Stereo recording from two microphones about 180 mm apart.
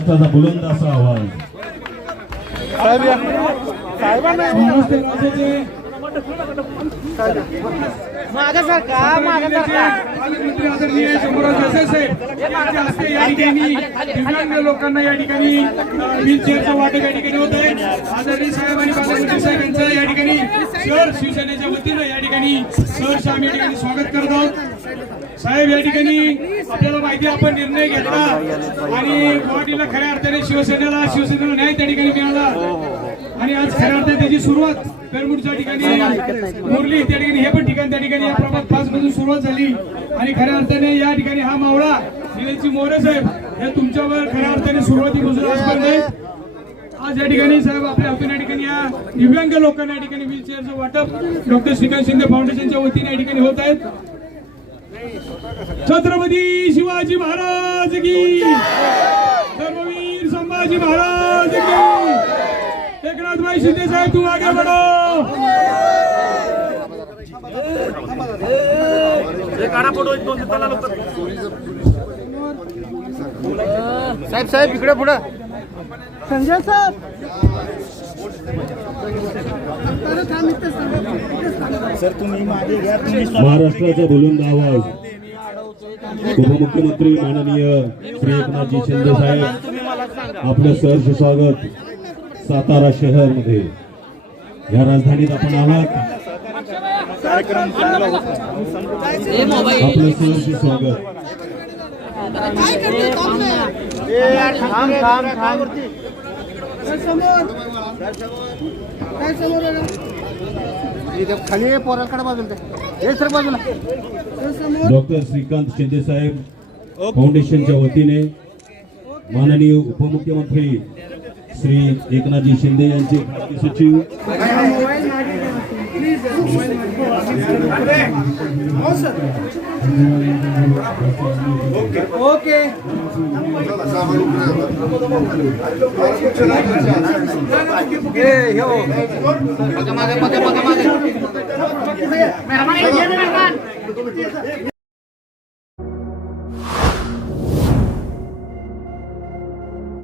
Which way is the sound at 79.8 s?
65° left (ahead or behind).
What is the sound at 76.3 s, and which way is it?
Speech, 20° left (ahead or behind).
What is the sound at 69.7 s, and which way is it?
Speech, 5° left (ahead or behind).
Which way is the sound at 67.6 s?
25° right (ahead or behind).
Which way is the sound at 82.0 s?
55° left (ahead or behind).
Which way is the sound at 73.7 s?
25° right (ahead or behind).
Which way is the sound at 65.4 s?
15° left (ahead or behind).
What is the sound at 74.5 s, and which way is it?
Speech, 10° right (ahead or behind).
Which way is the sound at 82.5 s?
45° left (ahead or behind).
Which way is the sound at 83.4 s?
55° right (ahead or behind).